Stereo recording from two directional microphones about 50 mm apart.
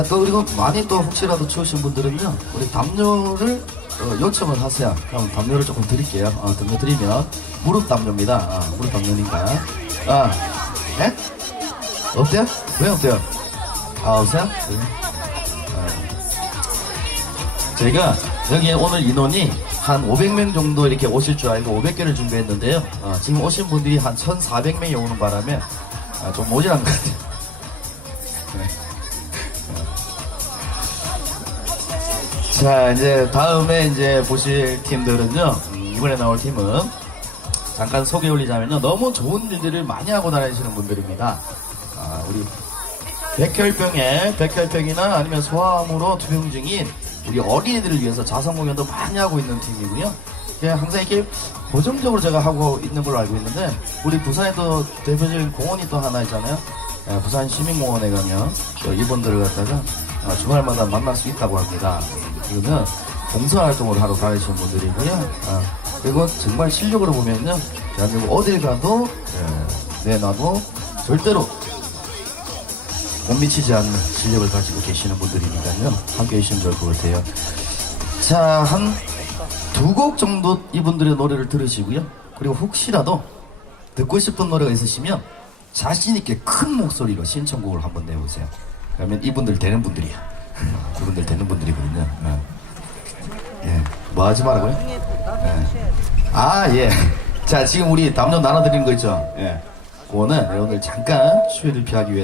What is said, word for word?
또 그리고 많이 또 혹시라도 추우신 분들은요, 우리 담요를 어, 요청을 하세요. 그럼 담요를 조금 드릴게요. 어, 담요 드리면 무릎 담요입니다. 어, 무릎 담요니까. 어, 네? 어때요? 왜 어때요? 아, 없어요? 네. 어. 저희가 여기 오늘 인원이 한 오백 명 정도 이렇게 오실 줄 알고 오백 개를 준비했는데요. 어, 지금 오신 분들이 한 천사백 명이 오는 바람에 아, 좀 모자란 것 같아요. 네. 자, 이제 다음에 이제 보실 팀들은요, 음, 이번에 나올 팀은 잠깐 소개 올리자면요, 너무 좋은 일들을 많이 하고 다니시는 분들입니다. 아, 우리 백혈병에 백혈병이나 아니면 소아암으로 투병 중인 우리 어린이들을 위해서 자선 공연도 많이 하고 있는 팀이고요. 항상 이렇게 고정적으로 제가 하고 있는 걸로 알고 있는데, 우리 부산에 또 대표적인 공원이 또 하나 있잖아요. 부산 시민공원에 가면 또 이분들을 갖다가 주말마다 만날 수 있다고 합니다. 그러면 봉사활동을 하러 가시는 분들이고요. 그리고 정말 실력으로 보면요, 대한민국 어딜 가도 내놔도 절대로 못 미치지 않는 실력을 가지고 계시는 분들이니까요, 함께 해주시면 좋을 것 같아요. 자, 한 두 곡 정도 이분들의 노래를 들으시고요. 그리고 혹시라도 듣고 싶은 노래가 있으시면 자신있게 큰 목소리로 신청곡을 한번 내보세요. 그러면 이분들 되는 분들이야. 이분들 되는 분들이거든요. 네. 예. 뭐 하지 말라고요? 예. 아, 예. 자, 지금 우리 담요 나눠드리는 거 있죠? 예. 그거는 오늘 잠깐 추위를 피하기 위해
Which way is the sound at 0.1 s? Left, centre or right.
Left.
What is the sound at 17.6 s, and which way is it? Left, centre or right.
Speech, left.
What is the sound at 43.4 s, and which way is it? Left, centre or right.
Speech, left.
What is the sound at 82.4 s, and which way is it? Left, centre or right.
A man's voice, left.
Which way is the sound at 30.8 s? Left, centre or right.
Left.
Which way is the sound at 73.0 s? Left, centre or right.
Left.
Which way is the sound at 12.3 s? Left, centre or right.
Left.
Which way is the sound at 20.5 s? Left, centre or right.
Left.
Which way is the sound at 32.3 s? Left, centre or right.
Left.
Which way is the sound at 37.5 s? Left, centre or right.
Left.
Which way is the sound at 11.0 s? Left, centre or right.
Left.